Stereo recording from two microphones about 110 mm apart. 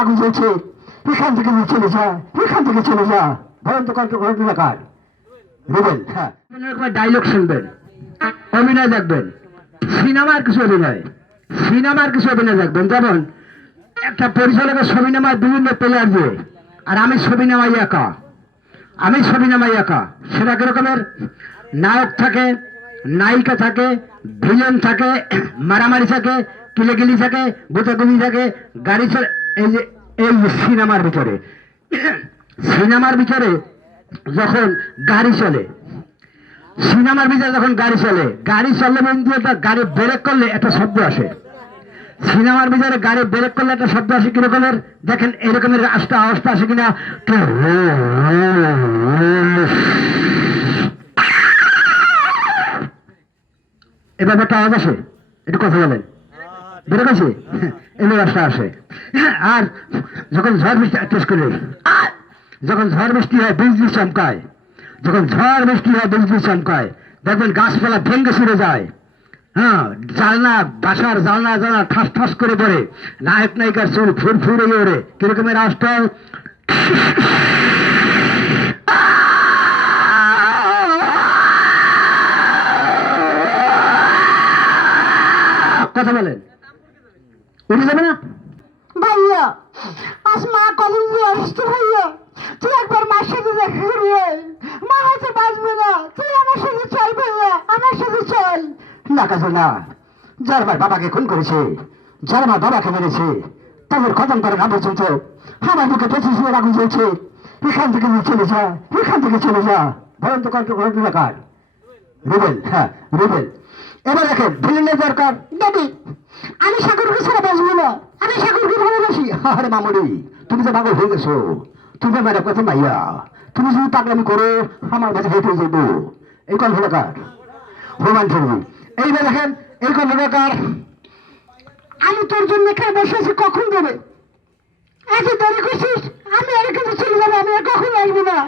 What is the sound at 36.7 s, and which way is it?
A man's voice, 5° right (ahead or behind).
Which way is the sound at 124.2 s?
30° right (ahead or behind).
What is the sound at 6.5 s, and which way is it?
A man's voice, 10° right (ahead or behind).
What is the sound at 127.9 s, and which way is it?
A man's voice, 30° right (ahead or behind).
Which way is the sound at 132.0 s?
30° right (ahead or behind).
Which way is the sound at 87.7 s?
10° right (ahead or behind).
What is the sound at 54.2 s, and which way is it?
Speech, 10° right (ahead or behind).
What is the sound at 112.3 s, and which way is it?
A man's voice, 30° right (ahead or behind).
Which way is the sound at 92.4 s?
35° right (ahead or behind).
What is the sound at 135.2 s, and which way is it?
Speech, 25° right (ahead or behind).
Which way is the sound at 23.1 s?
5° right (ahead or behind).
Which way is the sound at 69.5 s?
10° right (ahead or behind).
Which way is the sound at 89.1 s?
30° right (ahead or behind).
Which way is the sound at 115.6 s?
35° right (ahead or behind).